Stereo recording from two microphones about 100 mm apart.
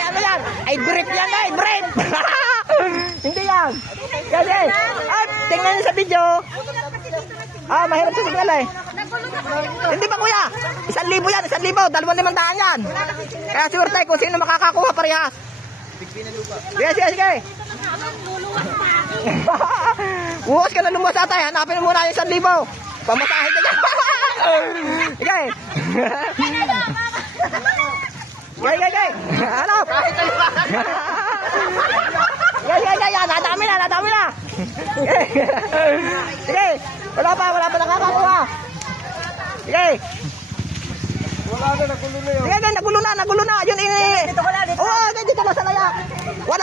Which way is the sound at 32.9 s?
20° right (ahead or behind).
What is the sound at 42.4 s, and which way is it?
Speech, 20° right (ahead or behind).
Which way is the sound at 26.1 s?
5° right (ahead or behind).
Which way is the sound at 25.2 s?
20° left (ahead or behind).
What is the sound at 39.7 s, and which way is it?
Speech, 15° right (ahead or behind).